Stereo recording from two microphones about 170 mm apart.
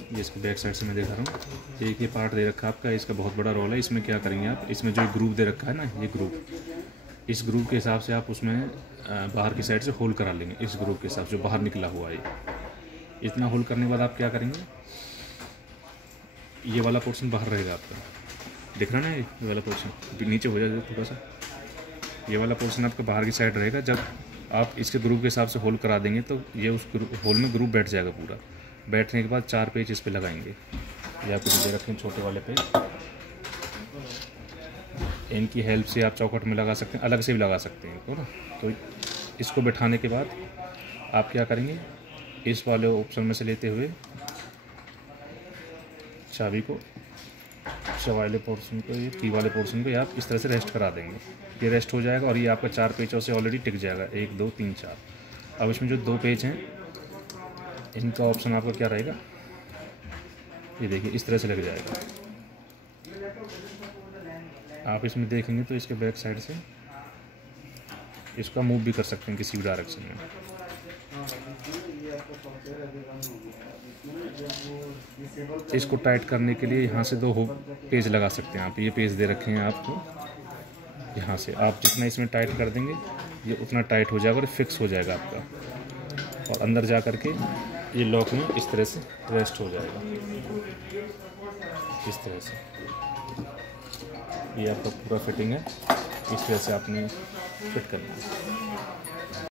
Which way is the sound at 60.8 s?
75° right (ahead or behind).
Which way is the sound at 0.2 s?
65° right (ahead or behind).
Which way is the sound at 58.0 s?
80° right.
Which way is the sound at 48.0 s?
65° right (ahead or behind).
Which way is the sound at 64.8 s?
70° right (ahead or behind).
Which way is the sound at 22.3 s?
75° right (ahead or behind).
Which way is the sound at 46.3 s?
70° right (ahead or behind).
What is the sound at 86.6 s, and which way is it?
Speech, 65° right (ahead or behind).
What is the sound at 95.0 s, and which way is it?
Speech, 50° right (ahead or behind).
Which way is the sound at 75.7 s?
70° right (ahead or behind).